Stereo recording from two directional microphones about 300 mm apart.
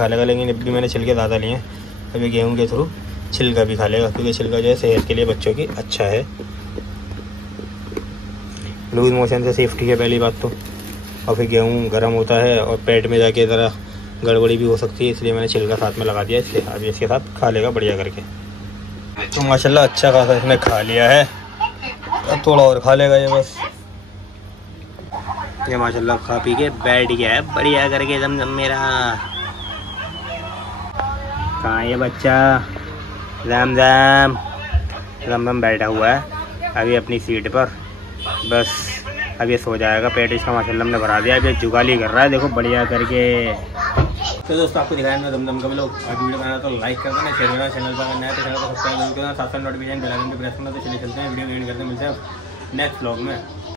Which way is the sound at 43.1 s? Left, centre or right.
Centre.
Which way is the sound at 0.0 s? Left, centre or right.
Centre.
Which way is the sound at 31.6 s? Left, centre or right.
Centre.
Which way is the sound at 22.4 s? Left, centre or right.
Centre.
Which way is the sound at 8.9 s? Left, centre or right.
Centre.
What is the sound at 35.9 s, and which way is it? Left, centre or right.
Speech, centre.